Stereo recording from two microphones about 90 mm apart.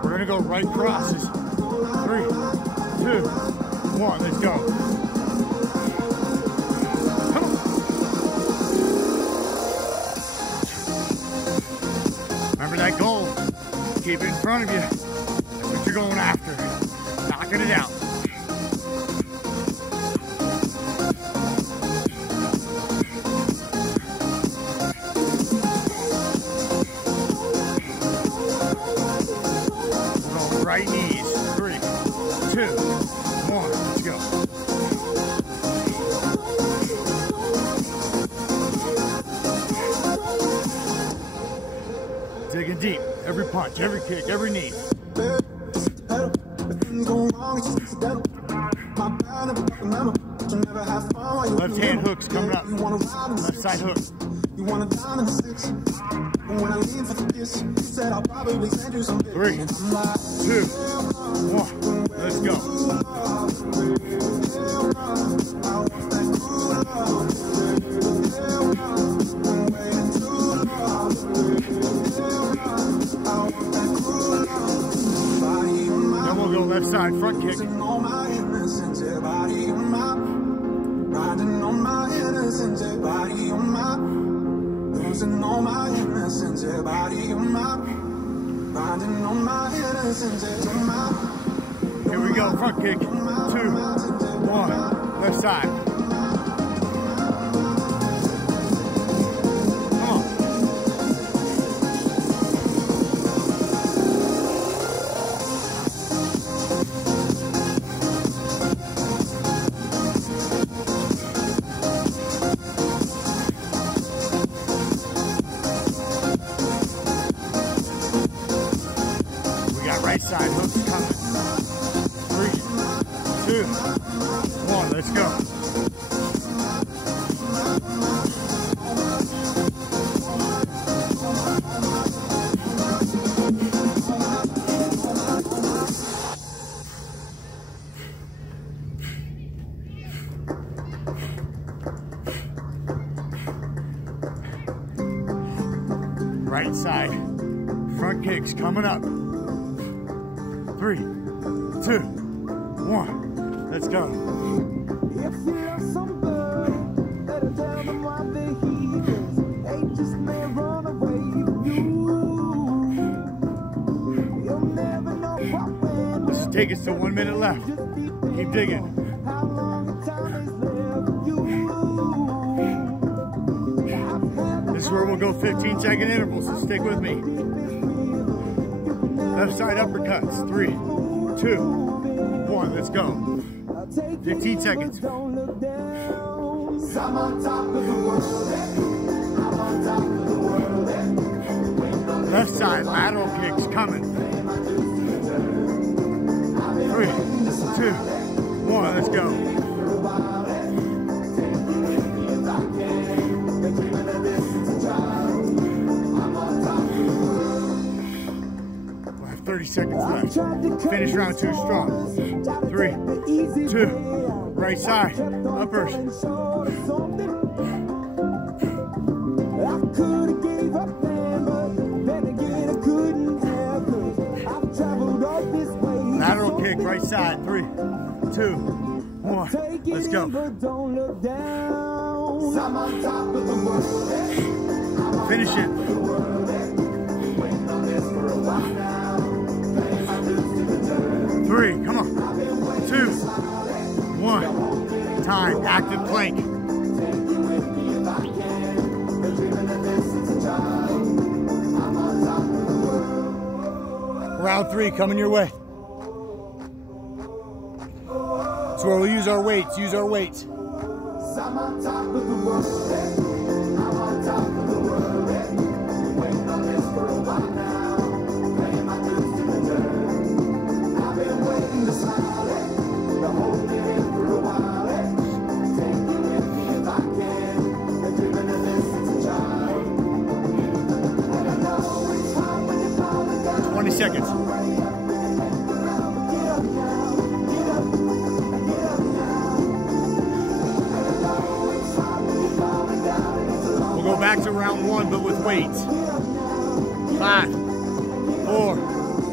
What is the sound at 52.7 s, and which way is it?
Music, 45° right (ahead or behind).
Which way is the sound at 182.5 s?
20° left (ahead or behind).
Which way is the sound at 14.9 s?
50° right (ahead or behind).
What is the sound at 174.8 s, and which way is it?
Music, 20° left (ahead or behind).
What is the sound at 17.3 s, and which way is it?
Music, 25° left (ahead or behind).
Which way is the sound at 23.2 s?
45° right (ahead or behind).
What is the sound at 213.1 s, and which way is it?
Music, 45° right (ahead or behind).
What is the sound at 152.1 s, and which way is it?
Music, 45° right (ahead or behind).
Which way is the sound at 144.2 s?
45° right (ahead or behind).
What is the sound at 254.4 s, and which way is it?
A man's voice, 25° right (ahead or behind).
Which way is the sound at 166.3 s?
20° left (ahead or behind).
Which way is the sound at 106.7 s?
45° right (ahead or behind).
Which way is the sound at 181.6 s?
50° right (ahead or behind).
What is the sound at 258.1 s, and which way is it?
Music, 45° right (ahead or behind).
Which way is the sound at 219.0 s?
45° right (ahead or behind).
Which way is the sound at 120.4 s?
45° right (ahead or behind).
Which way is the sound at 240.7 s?
45° right (ahead or behind).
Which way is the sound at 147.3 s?
45° right (ahead or behind).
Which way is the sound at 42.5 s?
25° left (ahead or behind).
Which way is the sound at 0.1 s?
20° left (ahead or behind).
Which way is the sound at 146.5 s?
25° left (ahead or behind).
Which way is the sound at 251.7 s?
45° right (ahead or behind).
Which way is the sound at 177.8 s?
50° right (ahead or behind).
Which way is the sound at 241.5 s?
25° left (ahead or behind).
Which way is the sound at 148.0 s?
25° left (ahead or behind).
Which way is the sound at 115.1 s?
45° right (ahead or behind).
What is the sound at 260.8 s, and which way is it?
Music, 45° right (ahead or behind).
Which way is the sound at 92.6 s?
25° left (ahead or behind).